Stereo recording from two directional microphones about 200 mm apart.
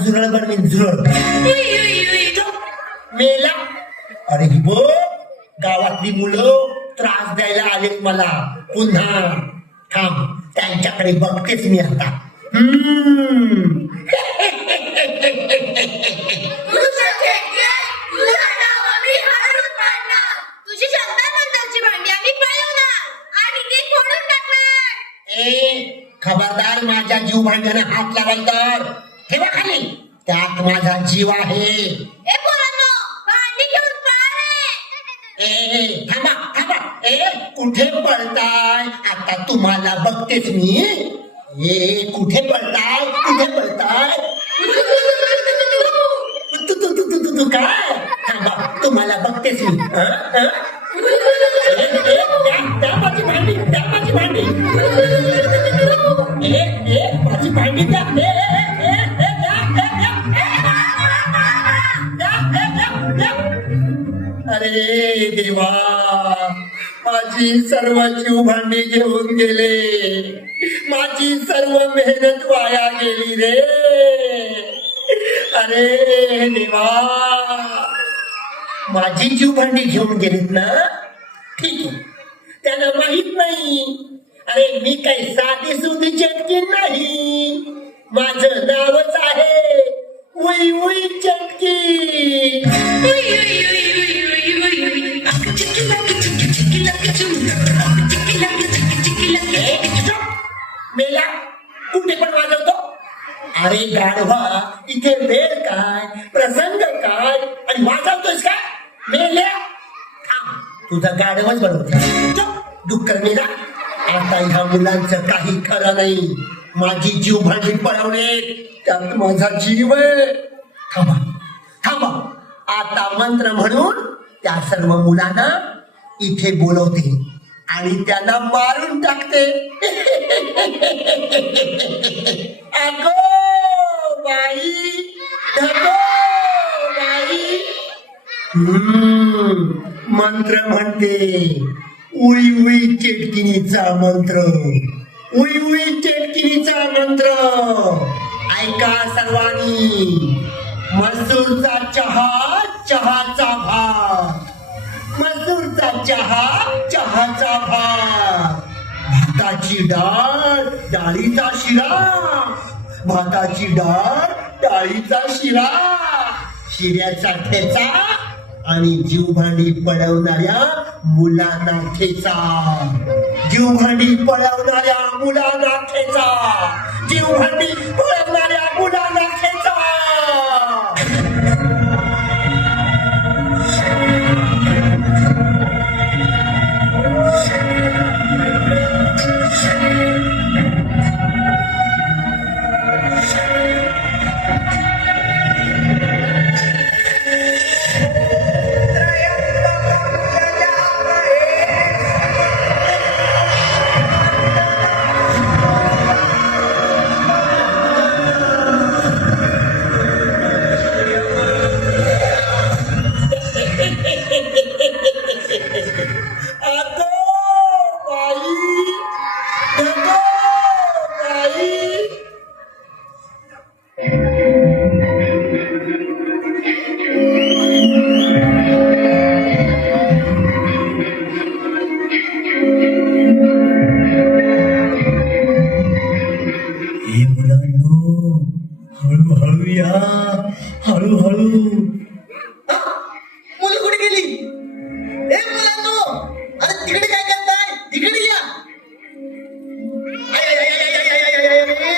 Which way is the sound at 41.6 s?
45° right (ahead or behind).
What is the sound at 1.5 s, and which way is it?
Music, 40° right (ahead or behind).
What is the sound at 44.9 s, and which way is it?
Music, 45° right (ahead or behind).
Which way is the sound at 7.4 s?
40° right (ahead or behind).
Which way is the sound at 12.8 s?
45° right (ahead or behind).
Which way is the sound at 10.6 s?
40° right (ahead or behind).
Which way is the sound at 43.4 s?
40° right (ahead or behind).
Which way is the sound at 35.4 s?
50° right (ahead or behind).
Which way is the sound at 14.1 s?
45° right (ahead or behind).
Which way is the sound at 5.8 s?
40° right (ahead or behind).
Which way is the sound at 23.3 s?
50° right (ahead or behind).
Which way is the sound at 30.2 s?
50° right (ahead or behind).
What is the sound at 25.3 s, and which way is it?
A man's voice, 45° right (ahead or behind).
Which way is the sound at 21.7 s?
50° right (ahead or behind).